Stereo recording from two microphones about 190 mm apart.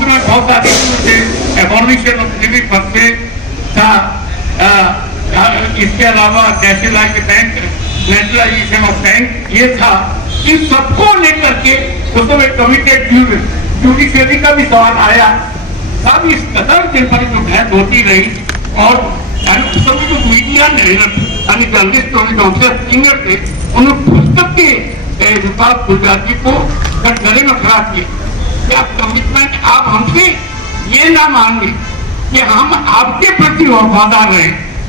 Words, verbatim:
भी फंसे था। इसके अलावा national bank nationalisation of bank ये था कि सबको लेकर के उस समय कमिटेड जुडिशियरी का भी सवाल आया। सब इस कदर जिन पर जो बहस होती रही और सभी जो मीडिया ने जर्नलिस्ट सीनियर थे उन्होंने पुस्तक के विभाग गुजराती को कटघरे में खड़ा किया कि आप कमिटमेंट आप हमसे ये ना मांगे कि हम आपके प्रति वफादार रहे।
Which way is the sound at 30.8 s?
25° right (ahead or behind).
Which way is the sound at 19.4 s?
30° right (ahead or behind).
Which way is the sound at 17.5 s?
30° right (ahead or behind).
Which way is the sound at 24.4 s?
25° right (ahead or behind).